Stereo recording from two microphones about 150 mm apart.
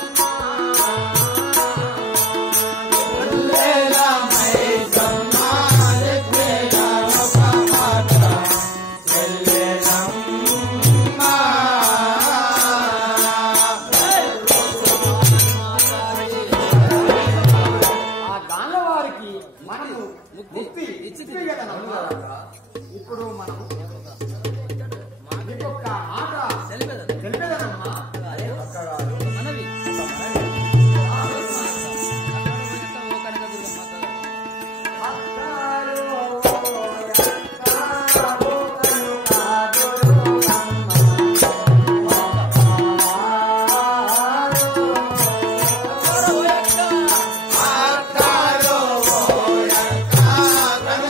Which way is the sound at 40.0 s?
20° right (ahead or behind).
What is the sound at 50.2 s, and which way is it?
Music, 25° right (ahead or behind).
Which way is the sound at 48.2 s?
15° right (ahead or behind).